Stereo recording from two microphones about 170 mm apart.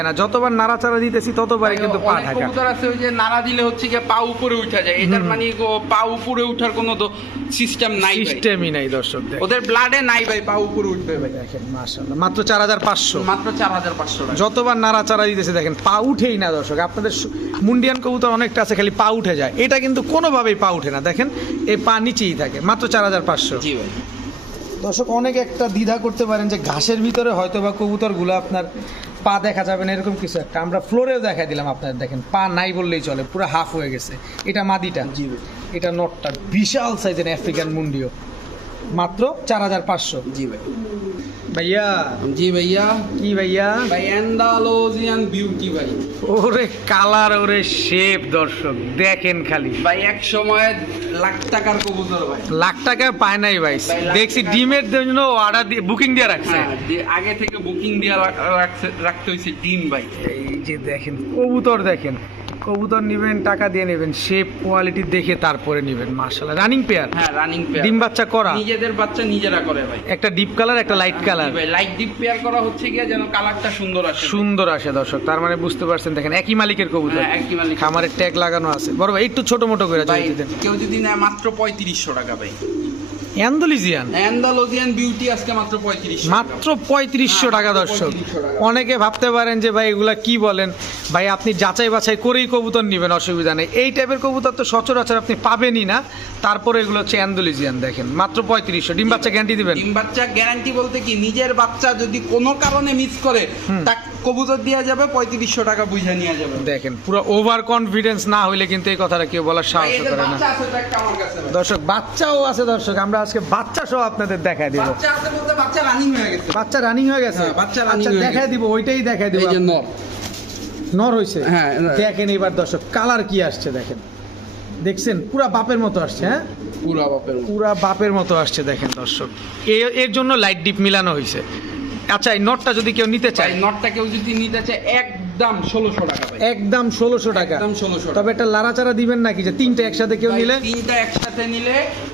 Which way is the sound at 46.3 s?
70° right (ahead or behind).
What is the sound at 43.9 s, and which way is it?
Speech, 80° right.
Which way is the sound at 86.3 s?
5° left (ahead or behind).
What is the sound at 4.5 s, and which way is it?
A man's voice, 45° left (ahead or behind).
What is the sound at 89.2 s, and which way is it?
A man's voice, centre (ahead or behind).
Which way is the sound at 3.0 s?
20° left (ahead or behind).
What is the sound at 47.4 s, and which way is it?
A man's voice, 55° right (ahead or behind).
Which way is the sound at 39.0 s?
5° left (ahead or behind).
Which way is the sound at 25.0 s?
10° left (ahead or behind).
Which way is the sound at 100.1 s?
35° right (ahead or behind).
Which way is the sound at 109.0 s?
15° right (ahead or behind).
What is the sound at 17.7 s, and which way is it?
Speech, 20° right (ahead or behind).